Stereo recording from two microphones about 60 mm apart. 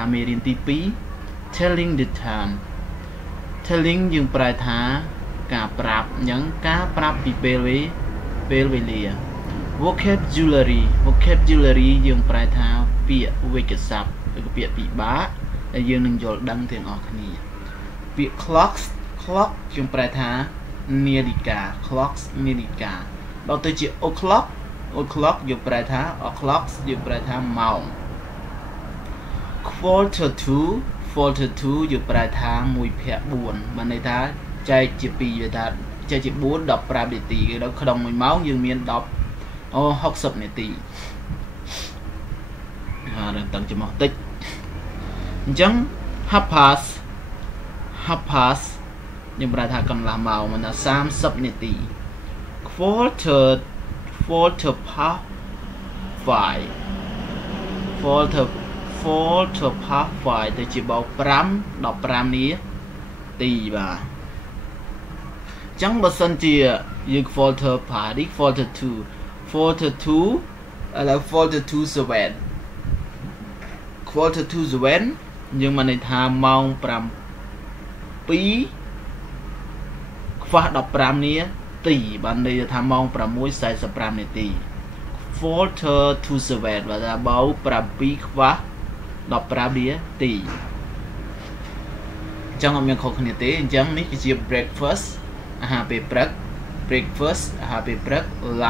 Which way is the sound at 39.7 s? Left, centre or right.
Centre.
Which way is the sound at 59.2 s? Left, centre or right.
Centre.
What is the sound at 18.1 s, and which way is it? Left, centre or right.
Speech, centre.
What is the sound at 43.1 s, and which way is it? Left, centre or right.
A man's voice, centre.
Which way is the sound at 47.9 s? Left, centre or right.
Centre.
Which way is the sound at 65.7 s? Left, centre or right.
Centre.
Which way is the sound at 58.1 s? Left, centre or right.
Centre.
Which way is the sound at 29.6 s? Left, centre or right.
Centre.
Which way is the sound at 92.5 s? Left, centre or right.
Centre.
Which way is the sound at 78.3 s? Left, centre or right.
Centre.